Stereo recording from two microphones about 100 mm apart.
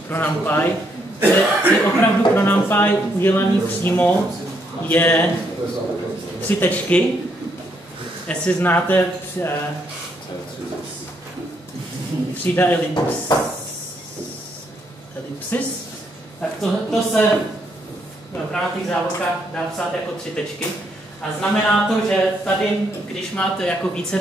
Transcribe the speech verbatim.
pro NumPy. Je opravdu pro NumPy udělaný přímo, je tři tečky. Jestli znáte třída elips, elipsis, tak to, to se v krátých závorkách dá psát jako tři tečky. A znamená to, že tady, když máte jako více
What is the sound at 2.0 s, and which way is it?
A man's voice, 20° left (ahead or behind).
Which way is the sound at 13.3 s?
40° left (ahead or behind).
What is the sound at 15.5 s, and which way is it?
Speech, 20° left (ahead or behind).